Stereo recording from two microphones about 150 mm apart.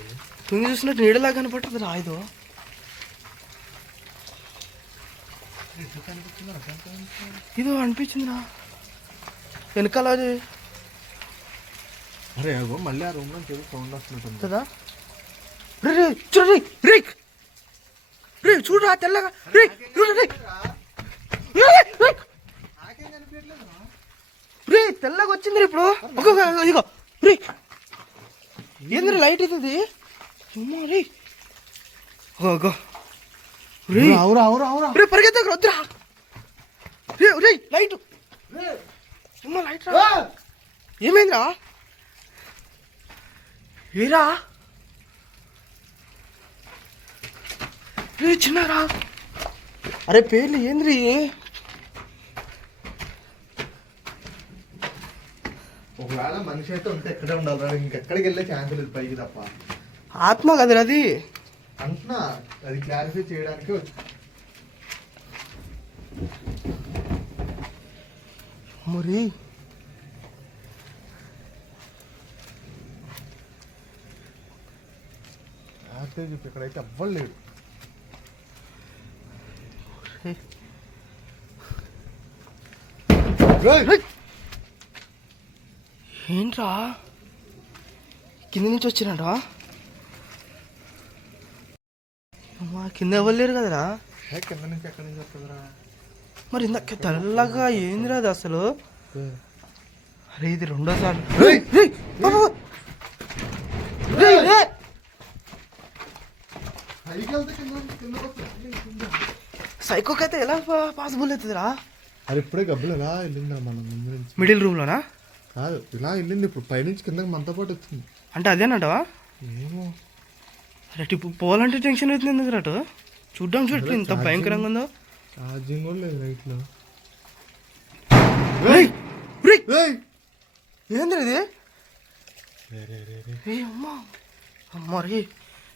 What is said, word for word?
తొంగి చూసినట్టు నీడలాగా కనపడుతుంది రా ఇది. ఇదో అనిపించిందిరా వెనకాల అది. అరే అగో మళ్ళీ ఆ రూమ్ నుంచి సౌండ్ వస్తున్నట్టు కదా. రే రే చూడు రే రే చూడరా తెల్లగా రే రే తెల్లగా వచ్చింది ఇప్పుడు. ఇగో రే ఏంద్ర లైట్ అవుతుంది రే. రే పరిగెత్త వద్దురా రే రే లైట్ లైట్ రా. ఏమైందిరా ఏరా రే చిన్నరా. అరే పేర్లు ఏంద్రీ ఒకవేళ మనిషి అయితే ఉంటే ఎక్కడే ఉండాలి, ఇంకెక్కడికి వెళ్ళే ఛాన్స్ లేదు పైకి తప్ప. ఆత్మ కదరా అది అంటున్నా, అది క్లారిఫై చేయడానికి వచ్చి. మరి చెప్పి ఇక్కడైతే ఎవ్వరు లేడు. ఏంట్రా కింద నుంచి వచ్చినట? కింద ఎవరు లేరు కదరా. కింద నుంచి ఎక్కడి నుంచి వస్తుందిరా మరి? ఇందాక తెల్లగా ఏందిరా అది అసలు? అరే ఇది రెండోసారి. సైకోకి అయితే ఎలా పాసిబుల్ అవుతుందిరా? అది ఇప్పుడే గబ్బులు ఎలా వెళ్ళిందా మనం మిడిల్ రూమ్ లోనా? కాదు ఇలా వెళ్ళింది ఇప్పుడు పైనుంచి కిందకి మనతో పాటు వచ్చింది. అంటే అదేనంటవా? ఏమో. అరే ఇప్పుడు పోవాలంటే టెన్షన్ అవుతుంది ఎందుకు రాటు? చూడ్డాం చూడ ఇంత భయంకరంగా ఉందో. ఛార్జింగ్ కూడా లేదు నైట్ లో. ఏంద్ర ఇది? అమ్మా అమ్మా రే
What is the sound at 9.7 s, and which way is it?
Speech, 5° left (ahead or behind).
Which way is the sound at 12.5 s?
45° right (ahead or behind).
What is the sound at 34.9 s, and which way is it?
Speech, 20° left (ahead or behind).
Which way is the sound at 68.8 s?
10° left (ahead or behind).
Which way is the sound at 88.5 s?
30° left (ahead or behind).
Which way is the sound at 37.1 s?
15° left (ahead or behind).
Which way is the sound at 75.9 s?
45° right (ahead or behind).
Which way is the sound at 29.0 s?
40° left (ahead or behind).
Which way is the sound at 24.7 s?
5° right (ahead or behind).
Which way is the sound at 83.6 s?
30° right (ahead or behind).